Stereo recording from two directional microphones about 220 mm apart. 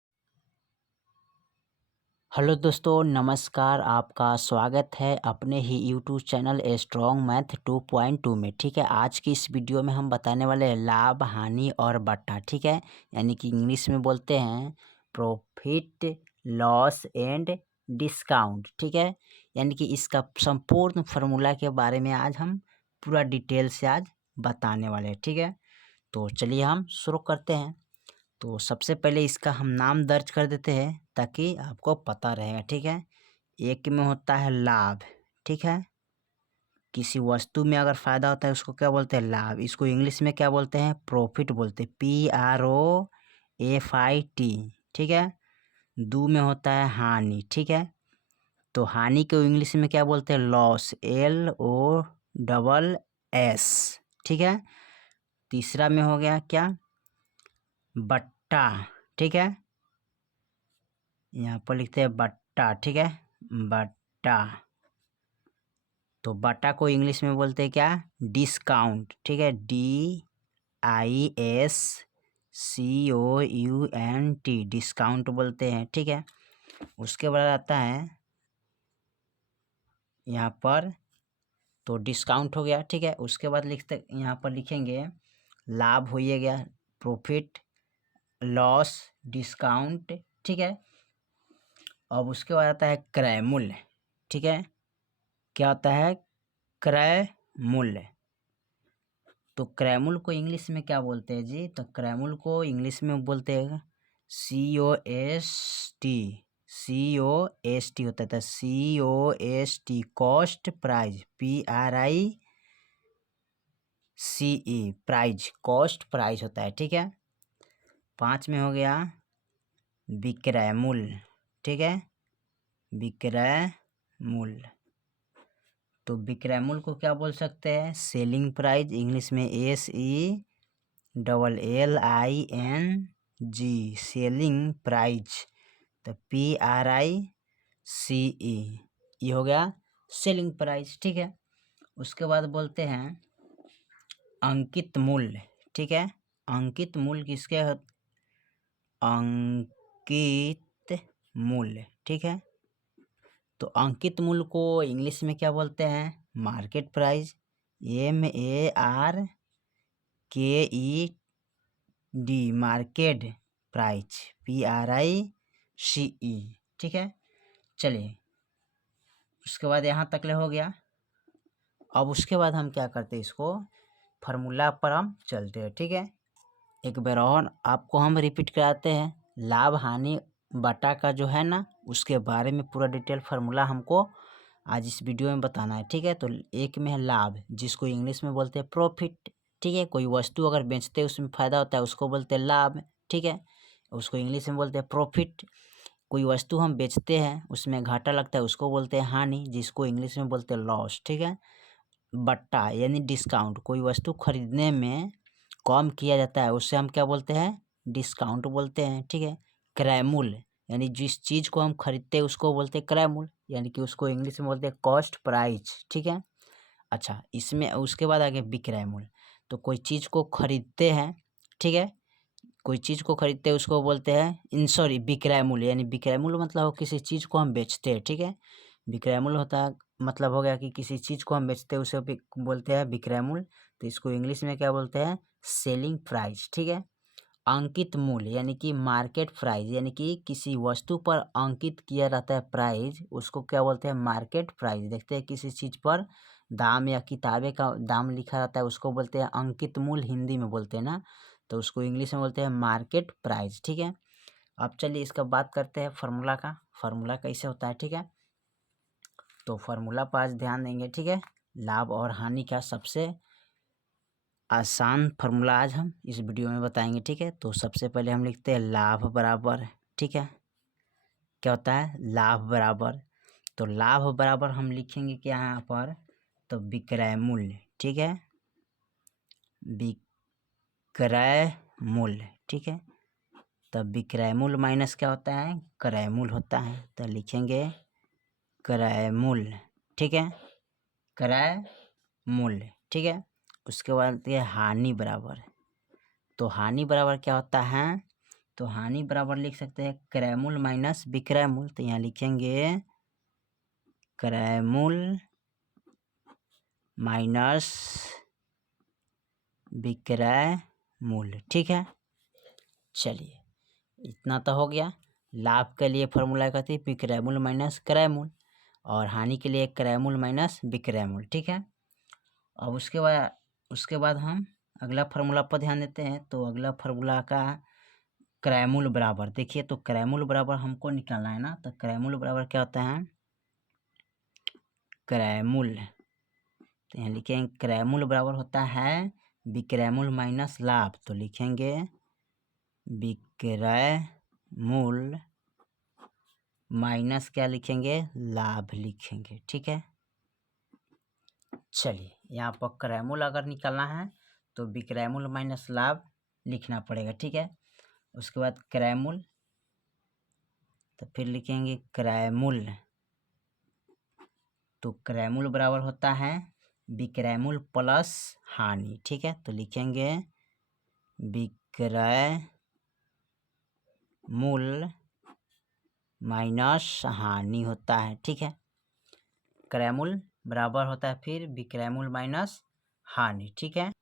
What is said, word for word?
Hello दोस्तों, नमस्कार। आपका स्वागत है अपने ही YouTube channel strong math two point two में। ठीक है, आज की इस वीडियो में हम बताने वाले हैं लाभ, हानि और बट्टा। ठीक है, यानी कि इंग्लिश में बोलते हैं प्रॉफिट, लॉस एंड डिस्काउंट। ठीक है, यानी कि इसका संपूर्ण फार्मूला के बारे में आज हम पूरा डिटेल से आज बताने वाले हैं। ठीक है, तो चलिए हम शुरू करते हैं। तो सबसे पहले इसका हम नाम दर्ज कर देते हैं ताकि आपको पता रहेगा। ठीक है, एक में होता है लाभ। ठीक है, किसी वस्तु में अगर फ़ायदा होता है उसको क्या बोलते हैं? लाभ। इसको इंग्लिश में क्या बोलते हैं? प्रॉफिट बोलते हैं, P R O F I T. ठीक है, दो में होता है हानि। ठीक है, तो हानि को इंग्लिश में क्या बोलते हैं? Loss, L O double S. ठीक है, तीसरा में हो गया क्या? बट्टा। ठीक है, यहाँ पर लिखते हैं बट्टा। ठीक है, बट्टा। तो बट्टा को इंग्लिश में बोलते हैं क्या? डिस्काउंट। ठीक है, D I S C O you N T, discount बोलते हैं। ठीक है, उसके बाद आता है यहाँ पर, तो डिस्काउंट हो गया। ठीक है, उसके बाद लिखते यहाँ पर लिखेंगे लाभ हो गया, प्रॉफिट, लॉस, डिस्काउंट। ठीक है, अब उसके बाद आता है क्रय मूल्य। ठीक है, क्या होता है? क्रय मूल्य। तो क्रय मूल्य को इंग्लिश में क्या बोलते हैं जी? तो क्रय मूल्य को इंग्लिश में बोलते हैं सी ओ एस टी। सी ओ एस टी होता था, सी O S T, cost prize, P R आई सी ई, प्राइज, कॉस्ट प्राइज होता है। ठीक है, पाँच में हो गया विक्रय मूल्य। ठीक है, विक्रय मूल्य। तो विक्रय मूल्य को क्या बोल सकते हैं? सेलिंग प्राइस, इंग्लिश में S E double L I N G, selling prize, तो पी आर आई सी ई, ये हो गया सेलिंग प्राइस। ठीक है, उसके बाद बोलते हैं अंकित मूल्य। ठीक है, अंकित मूल्य किसके? अंकित मूल्य। ठीक है, तो अंकित मूल्य को इंग्लिश में क्या बोलते हैं? Market price, M A R के E D, market price, P R आई सी ई। ठीक है, चलिए उसके बाद यहाँ तक ले हो गया। अब उसके बाद हम क्या करते हैं? इसको फार्मूला पर हम चलते हैं। ठीक है, एक बार और आपको हम रिपीट कराते हैं। लाभ, हानि, बट्टा का जो है ना, उसके बारे में पूरा डिटेल फार्मूला हमको आज इस वीडियो में बताना है। ठीक है, तो एक में है लाभ, जिसको इंग्लिश में बोलते हैं प्रॉफिट। ठीक है, कोई वस्तु अगर बेचते हैं उसमें फ़ायदा होता है उसको बोलते हैं लाभ। ठीक है, उसको इंग्लिश में बोलते हैं प्रॉफिट। कोई वस्तु हम बेचते हैं उसमें घाटा लगता है उसको बोलते हैं हानि, जिसको इंग्लिश में बोलते हैं लॉस। ठीक है, बट्टा यानी डिस्काउंट। कोई वस्तु खरीदने में कम किया जाता है उससे हम क्या बोलते हैं, डिस्काउंट बोलते हैं। ठीक है, क्रय मूल्य यानी जिस चीज़ को हम खरीदते हैं उसको बोलते हैं क्रय मूल्य, यानी कि उसको इंग्लिश में बोलते हैं कॉस्ट प्राइस। ठीक है, अच्छा इसमें उसके बाद आगे विक्रय मूल्य। तो कोई चीज़ को खरीदते हैं, ठीक है, कोई चीज़ को खरीदते हैं उसको बोलते हैं इन सॉरी विक्रय मूल्य, यानी विक्रय मूल्य मतलब हो किसी चीज़ को हम बेचते हैं। ठीक है, विक्रय मूल्य होता है मतलब हो गया कि किसी चीज़ को हम बेचते हैं उसे बोलते हैं विक्रय मूल्य। तो इसको इंग्लिश में क्या बोलते हैं, सेलिंग प्राइस। ठीक है, अंकित मूल्य यानी कि मार्केट प्राइस, यानी कि किसी वस्तु पर अंकित किया जाता है प्राइस, उसको क्या बोलते हैं, मार्केट प्राइस। देखते हैं किसी चीज़ पर दाम या किताबें का दाम लिखा जाता है उसको बोलते हैं अंकित मूल्य, हिंदी में बोलते हैं ना, तो उसको इंग्लिश में बोलते हैं मार्केट प्राइस। ठीक है, अब चलिए इसका बात करते हैं फार्मूला का। फार्मूला कैसे होता है, ठीक है, तो फार्मूला पर आज ध्यान देंगे। ठीक है, लाभ और हानि का सबसे आसान फार्मूला आज हम इस वीडियो में बताएंगे। ठीक है, तो सबसे पहले हम लिखते हैं लाभ बराबर, ठीक है, क्या होता है, लाभ बराबर, तो लाभ बराबर हम लिखेंगे क्या यहाँ पर, तो विक्रय मूल्य। ठीक है, विक्रय मूल्य। ठीक है, तब विक्रय मूल्य माइनस क्या होता है, क्रय मूल्य होता है, तो लिखेंगे क्रय मूल्य। ठीक है, क्रय मूल्य। ठीक है, उसके बाद ये हानि बराबर, तो हानि बराबर क्या होता है, तो हानि बराबर लिख सकते हैं क्रय मूल्य माइनस विक्रय मूल्य, तो यहाँ लिखेंगे क्रय मूल्य माइनस विक्रय मूल्य। ठीक है, चलिए इतना तो हो गया। लाभ के लिए फॉर्मूला कहते हैं विक्रय मूल्य माइनस क्रय मूल्य, और हानि के लिए क्रय मूल्य माइनस विक्रय मूल्य। ठीक है, अब उसके बाद उसके बाद हम अगला फार्मूला पर ध्यान देते हैं। तो अगला फार्मूला का क्रय मूल्य बराबर, देखिए तो क्रय मूल्य बराबर हमको निकालना है ना, तो क्रय मूल्य बराबर क्या होता है, क्रय मूल्य, तो यहाँ लिखेंगे क्रय मूल्य बराबर होता है विक्रय मूल्य माइनस लाभ, तो लिखेंगे विक्रय मूल्य माइनस क्या लिखेंगे, लाभ लिखेंगे। ठीक है, चलिए यहाँ पर क्रय मूल्य अगर निकालना है तो विक्रय मूल्य माइनस लाभ लिखना पड़ेगा। ठीक है, उसके बाद क्रय मूल्य, तो फिर लिखेंगे क्रय मूल्य, तो क्रय मूल्य बराबर होता है विक्रय मूल्य प्लस हानि। ठीक है, तो लिखेंगे विक्रय मूल्य माइनस हानि होता है। ठीक है, क्रय मूल्य बराबर होता है फिर विक्रय मूल्य माइनस हानि। ठीक है।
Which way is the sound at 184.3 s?
25° right (ahead or behind).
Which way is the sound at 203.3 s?
30° right (ahead or behind).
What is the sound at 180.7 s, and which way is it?
Speech, 20° right (ahead or behind).